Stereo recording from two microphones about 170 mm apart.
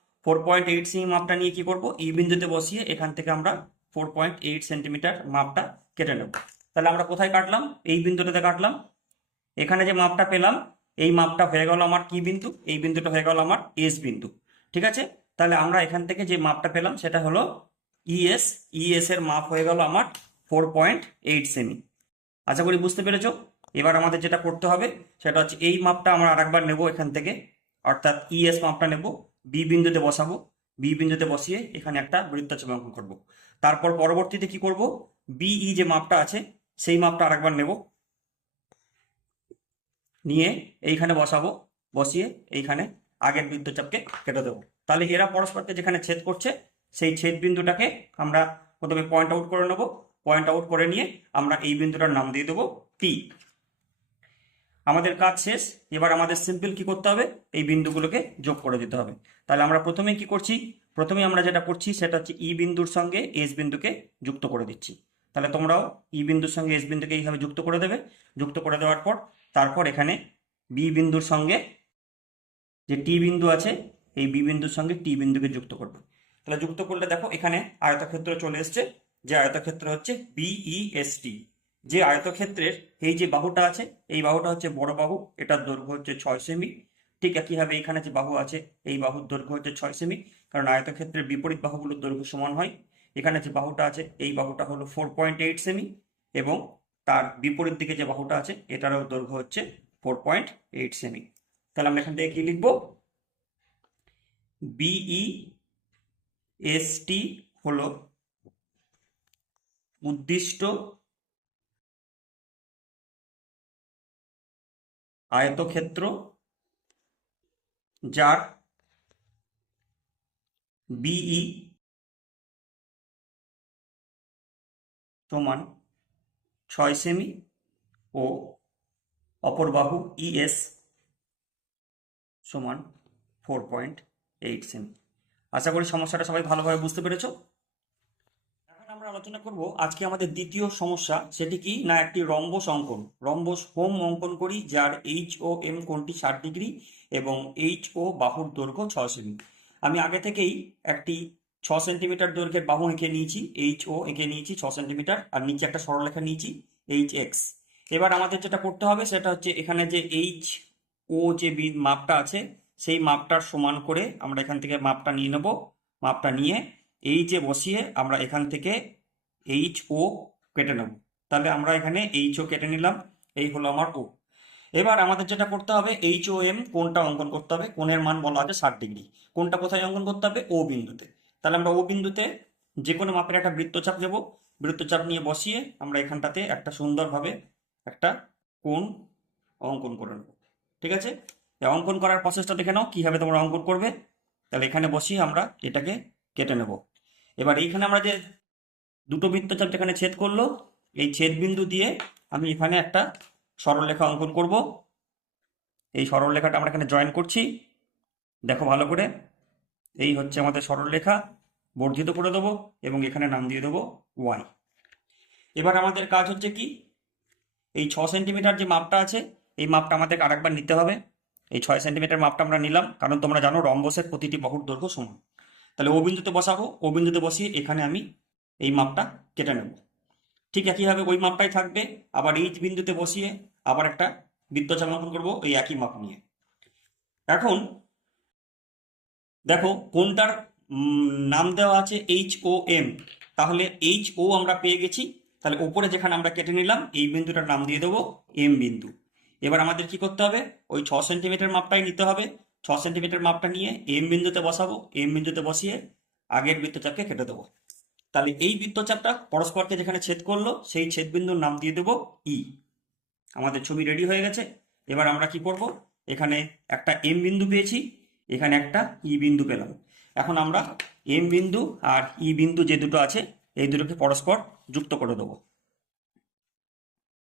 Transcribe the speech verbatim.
Four point eight semi মাপটা নিয়ে কি করব, এই বিন্দুতে বসিয়ে এখান থেকে আমরা ফোর পয়েন্ট এইট সেন্টিমিটার মাপটা কেটে নেব। তাহলে আমরা কোথায় কাটলাম, এই বিন্দুটাতে কাটলাম। এখানে যে মাপটা পেলাম এই মাপটা হয়ে গেল আমার কি বিন্দু, এই বিন্দুটা হয়ে গেল আমার এস বিন্দু। ঠিক আছে, তাহলে আমরা এখান থেকে যে মাপটা পেলাম সেটা হলো ইএস। ইএস এর মাপ হয়ে গেল আমার ফোর পয়েন্ট এইট সেমি। আশা করি বুঝতে পেরেছ। এবার আমাদের যেটা করতে হবে সেটা হচ্ছে এই মাপটা আমরা আরেকবার নেব এখান থেকে, অর্থাৎ ইএস মাপটা নেব, বি বিন্দুতে বসাবো, বি বিন্দুতে বসিয়ে এখানে একটা বৃত্তচাপ অঙ্কন করব। তারপর পরবর্তীতে কি করব, বিই যে মাপটা আছে সেই মাপটা আরেকবার নেব, নিয়ে এইখানে বসাবো, বসিয়ে এইখানে আগের বৃত্তচাপকে কেটে দেবো। তাহলে এরা পরস্পরকে যেখানে ছেদ করছে সেই ছেদ বিন্দুটাকে আমরা প্রথমে পয়েন্ট আউট করে নেব। পয়েন্ট আউট করে নিয়ে আমরা এই বিন্দুটার নাম দিয়ে দেবো টি। আমাদের কাজ শেষ। এবার আমাদের সিম্পল কি করতে হবে, এই বিন্দুগুলোকে যোগ করে দিতে হবে। তাহলে আমরা প্রথমে কি করছি, প্রথমে আমরা যেটা করছি সেটা হচ্ছে ই বিন্দুর সঙ্গে এস বিন্দুকে যুক্ত করে দিচ্ছি। তাহলে তোমরাও ই বিন্দুর সঙ্গে এস বিন্দুকে এইভাবে যুক্ত করে দেবে। যুক্ত করে দেওয়ার পর তারপর এখানে বি বিন্দুর সঙ্গে যে টি বিন্দু আছে এই বি বিন্দুর সঙ্গে টি বিন্দুকে যুক্ত করবে। তাহলে যুক্ত করলে দেখো এখানে আয়তক্ষেত্র চলে এসছে, যে আয়তক্ষেত্র হচ্ছে বিইএসটি। যে আয়তক্ষেত্রের এই যে বাহুটা আছে এই বাহুটা হচ্ছে বড় বাহু, এটার দৈর্ঘ্য হচ্ছে ছয় সেমি। ঠিক একইভাবে এখানে যে বাহু আছে এই বাহুর দৈর্ঘ্য হচ্ছে ছয় সেমি, কারণ আয়তক্ষেত্রের বিপরীত বাহুগুলোর দৈর্ঘ্য সমান হয়। এখানে যে বাহুটা আছে এই বাহুটা হলো ফোর পয়েন্ট এইট সেমি এবং তার বিপরীত দিকে যে বাহুটা আছে এটারও দৈর্ঘ্য হচ্ছে ফোর পয়েন্ট এইট সেমি। তাহলে আমরা এখান থেকে কি লিখবো, বিইএসটি হলো উদ্দিষ্ট আয়তক্ষেত্র যার বিই সমান ছয় সেমি ও অপর বাহু ইএস সমান ফোর পয়েন্ট এইট সেমি। আশা করি সমস্যাটা সবাই ভালোভাবে বুঝতে পেরেছ। এখন আমরা আলোচনা করব আজকে আমাদের দ্বিতীয় সমস্যা, সেটি কি না একটি রম্বস অঙ্কন। রম্বস হোম অঙ্কন করি যার এইচ ও এম কোণটি ষাট ডিগ্রি এবং এইচ ও বাহুর দৈর্ঘ্য ছ সেমি। আমি আগে থেকেই একটি ছ সেন্টিমিটার দৈর্ঘ্যের বাহু এঁকে নিয়েছি, এইচ ও এঁকে নিয়েছি ছ সেন্টিমিটার, আর নিচে একটা সরলরেখা নিয়েছি এইচ এক্স। এবার আমাদের যেটা করতে হবে সেটা হচ্ছে এখানে যে এইচ ও যে মাপটা আছে সেই মাপটার সমান করে আমরা এখান থেকে মাপটা নিয়ে নেব। মাপটা নিয়ে এইচে বসিয়ে আমরা এখান থেকে এইচ ও কেটে নেব। তাহলে আমরা এখানে এইচ ও কেটে নিলাম, এই হলো আমার ও। এবার আমাদের যেটা করতে হবে এইচ ও এম কোণটা অঙ্কন করতে হবে। কোণের মান বলা আছে ষাট ডিগ্রি। কোণটা কোথায় অঙ্কন করতে হবে, ও বিন্দুতে। তাহলে আমরা ও বিন্দুতে যে কোনো মাপের একটা বৃত্তচাপ নেব। বৃত্তচাপ নিয়ে বসিয়ে আমরা এখানটাতে একটা সুন্দরভাবে একটা কোণ অঙ্কন করে নেব। ঠিক আছে, অঙ্কন করার প্রসেসটা দেখে নাও কীভাবে তোমরা অঙ্কন করবে। তাহলে এখানে বসিয়ে আমরা এটাকে কেটে নেব। এবার এইখানে আমরা যে দুটো বৃত্তচাপ যেখানে ছেদ করলো এই ছেদ বিন্দু দিয়ে আমি এখানে একটা সরলরেখা অঙ্কন করব। এই সরলরেখাটা আমরা এখানে জয়েন করছি, দেখো ভালো করে। এই হচ্ছে আমাদের সরলরেখা, বর্ধিত করে দেবো এবং এখানে নাম দিয়ে দেবো ওয়াই। এবার আমাদের কাজ হচ্ছে কি, এই ছ সেন্টিমিটার যে মাপটা আছে এই মাপটা আমাদেরকে আরেকবার নিতে হবে। এই ছয় সেন্টিমিটার মাপটা আমরা নিলাম, কারণ তোমরা জানো রম্বসের প্রতিটি বাহুর দৈর্ঘ্য সমান। তাহলে ও বিন্দুতে বসাবো, ও বিন্দুতে বসিয়ে এখানে আমি এই মাপটা কেটে নেব। ঠিক একইভাবে ওই মাপটাই থাকবে। আবার এইচ বিন্দুতে বসিয়ে আবার একটা বৃত্তচাপ অঙ্কন করবো এই একই মাপ নিয়ে। এখন দেখো কোণটার নাম দেওয়া আছে এইচ ও এম, তাহলে এইচ ও আমরা পেয়ে গেছি। তাহলে ওপরে যেখানে আমরা কেটে নিলাম এই বিন্দুটার নাম দিয়ে দেবো এম বিন্দু। এবার আমাদের কি করতে হবে, ওই ছ সেন্টিমিটার মাপটাই নিতে হবে। ছ সেন্টিমিটার মাপটা নিয়ে এম বিন্দুতে বসাবো, এম বিন্দুতে বসিয়ে আগের বৃত্তচাপকে কেটে দেবো। তাহলে এই বৃত্তচাপটা পরস্পরকে যেখানে ছেদ করলো সেই ছেদ বিন্দুর নাম দিয়ে দেবো ই। আমাদের ছবি রেডি হয়ে গেছে। এবার আমরা কি করব, এখানে একটা এম বিন্দু পেয়েছি, এখানে একটা ই বিন্দু পেলাম। এখন আমরা এম বিন্দু আর ই বিন্দু যে দুটো আছে এই দুটোকে পরস্পর যুক্ত করে দেবো।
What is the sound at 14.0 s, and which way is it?
Speech, 65° right (ahead or behind).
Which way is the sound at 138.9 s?
35° right (ahead or behind).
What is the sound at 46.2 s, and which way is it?
Speech, 60° right (ahead or behind).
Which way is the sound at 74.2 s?
85° right.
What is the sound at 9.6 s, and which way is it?
Speech, 70° right (ahead or behind).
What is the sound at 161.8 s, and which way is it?
Speech, 40° right (ahead or behind).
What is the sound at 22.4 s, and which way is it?
Speech, 75° right (ahead or behind).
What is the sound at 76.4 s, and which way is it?
Speech, 45° right (ahead or behind).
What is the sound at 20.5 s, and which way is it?
Speech, 65° right (ahead or behind).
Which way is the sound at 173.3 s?
30° right (ahead or behind).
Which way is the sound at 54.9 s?
70° right (ahead or behind).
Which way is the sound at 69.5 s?
60° right (ahead or behind).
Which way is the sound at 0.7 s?
50° right (ahead or behind).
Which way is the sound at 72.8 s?
75° right (ahead or behind).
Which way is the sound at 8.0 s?
70° right (ahead or behind).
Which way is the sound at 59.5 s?
80° right.